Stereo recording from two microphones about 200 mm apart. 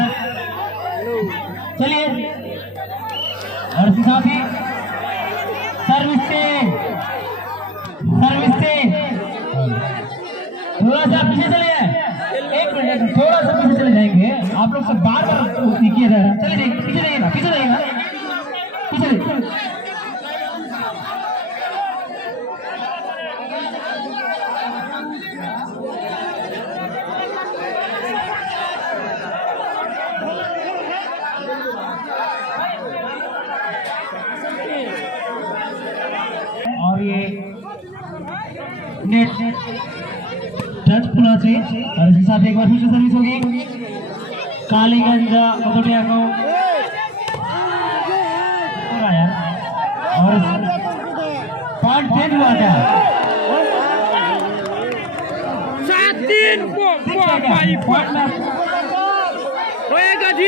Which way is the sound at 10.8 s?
30° left (ahead or behind).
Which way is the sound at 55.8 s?
45° left (ahead or behind).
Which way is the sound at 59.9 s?
45° left (ahead or behind).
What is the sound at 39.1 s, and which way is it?
Chatter, 35° left (ahead or behind).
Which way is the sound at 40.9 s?
35° left (ahead or behind).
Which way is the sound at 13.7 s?
35° left (ahead or behind).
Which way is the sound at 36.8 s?
35° left (ahead or behind).